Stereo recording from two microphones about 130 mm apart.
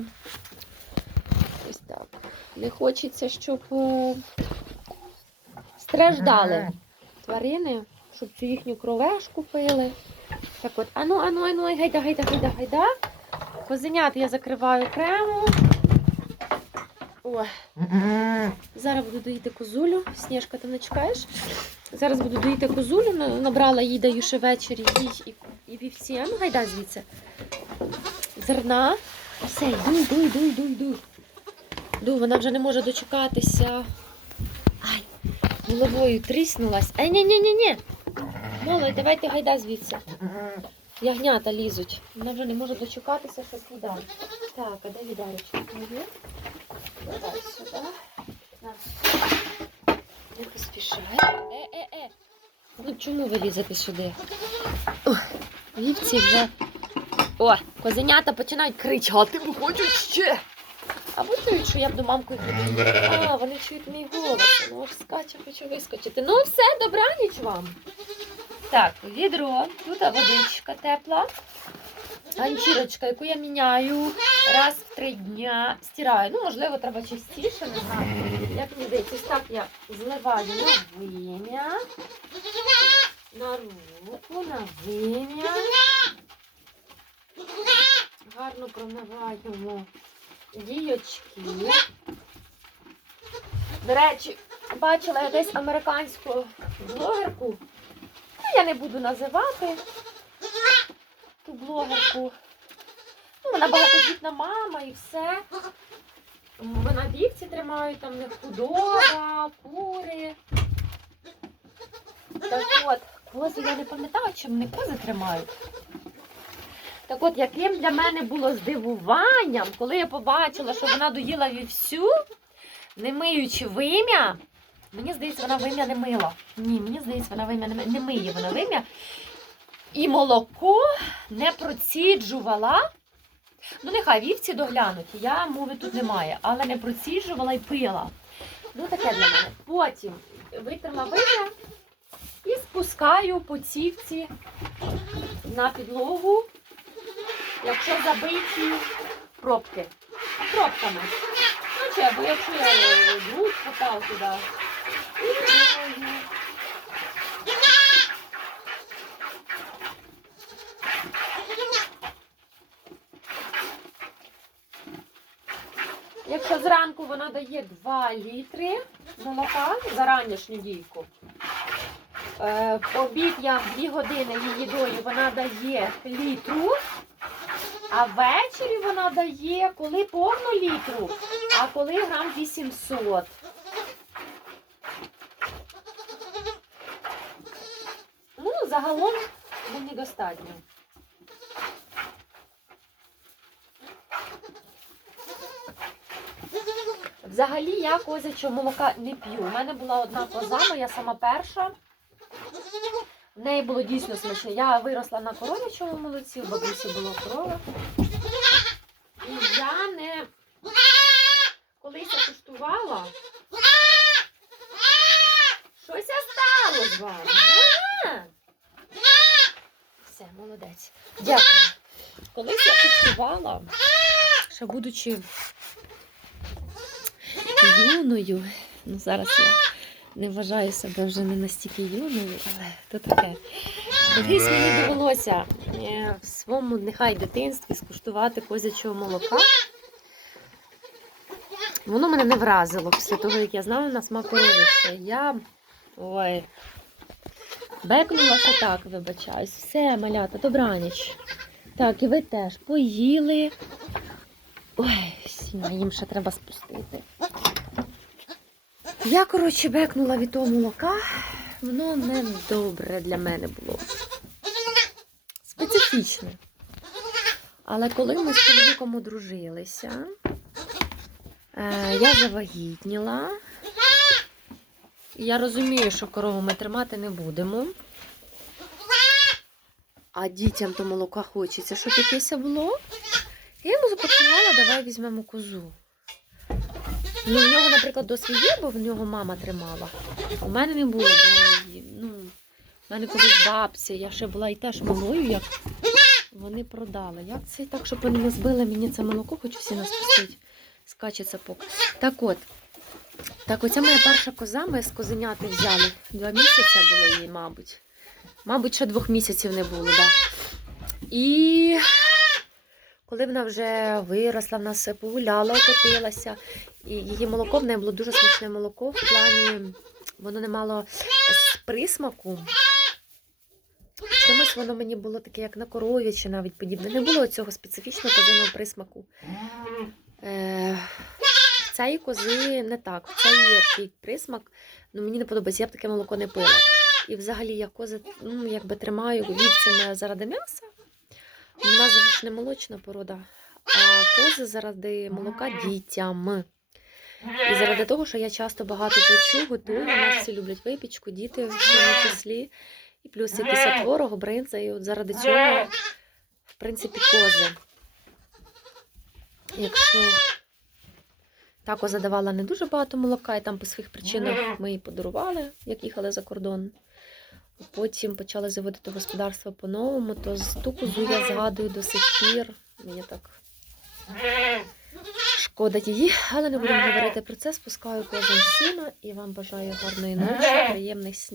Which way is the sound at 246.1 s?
55° right (ahead or behind).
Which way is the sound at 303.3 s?
30° right (ahead or behind).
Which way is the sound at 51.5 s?
45° right (ahead or behind).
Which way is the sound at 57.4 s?
40° right (ahead or behind).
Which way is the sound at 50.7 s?
35° right (ahead or behind).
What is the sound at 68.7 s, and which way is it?
Speech, 15° right (ahead or behind).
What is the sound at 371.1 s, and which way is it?
Goat, 10° right (ahead or behind).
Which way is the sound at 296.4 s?
40° right (ahead or behind).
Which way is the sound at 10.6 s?
15° right (ahead or behind).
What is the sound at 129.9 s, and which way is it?
A woman's voice, 25° right (ahead or behind).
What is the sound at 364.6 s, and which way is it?
Speech, 35° right (ahead or behind).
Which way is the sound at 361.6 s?
30° right (ahead or behind).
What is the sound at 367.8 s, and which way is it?
Speech, 35° right (ahead or behind).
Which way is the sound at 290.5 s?
35° right (ahead or behind).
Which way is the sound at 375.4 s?
30° right (ahead or behind).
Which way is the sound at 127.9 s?
10° right (ahead or behind).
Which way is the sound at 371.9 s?
5° right (ahead or behind).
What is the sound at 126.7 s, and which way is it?
A woman's voice, 25° right (ahead or behind).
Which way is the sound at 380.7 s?
30° right (ahead or behind).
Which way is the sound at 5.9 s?
30° right (ahead or behind).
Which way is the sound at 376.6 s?
Centre (ahead or behind).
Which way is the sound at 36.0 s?
75° right (ahead or behind).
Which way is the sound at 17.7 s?
20° left (ahead or behind).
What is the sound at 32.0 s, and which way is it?
Speech, 40° right (ahead or behind).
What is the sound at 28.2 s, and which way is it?
Speech, 20° right (ahead or behind).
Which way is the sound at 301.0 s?
40° right (ahead or behind).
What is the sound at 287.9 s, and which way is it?
Speech, 30° right (ahead or behind).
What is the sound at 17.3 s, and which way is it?
Speech, centre (ahead or behind).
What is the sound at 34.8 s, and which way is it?
Dog, 30° right (ahead or behind).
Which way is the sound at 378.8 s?
25° right (ahead or behind).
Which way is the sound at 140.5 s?
Centre (ahead or behind).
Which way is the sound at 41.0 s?
45° right (ahead or behind).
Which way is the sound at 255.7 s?
30° right (ahead or behind).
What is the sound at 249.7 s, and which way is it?
A woman's voice, 65° right (ahead or behind).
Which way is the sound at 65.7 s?
45° right (ahead or behind).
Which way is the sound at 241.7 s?
40° right (ahead or behind).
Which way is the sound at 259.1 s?
20° right (ahead or behind).